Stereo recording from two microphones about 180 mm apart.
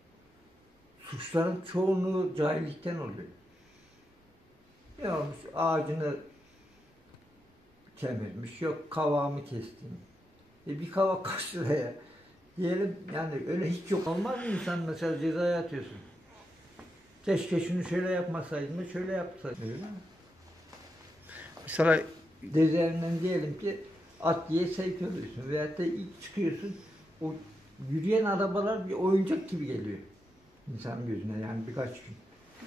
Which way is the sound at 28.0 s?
10° right (ahead or behind).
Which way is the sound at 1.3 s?
15° right (ahead or behind).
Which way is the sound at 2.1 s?
30° right (ahead or behind).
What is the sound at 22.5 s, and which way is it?
Speech, 15° right (ahead or behind).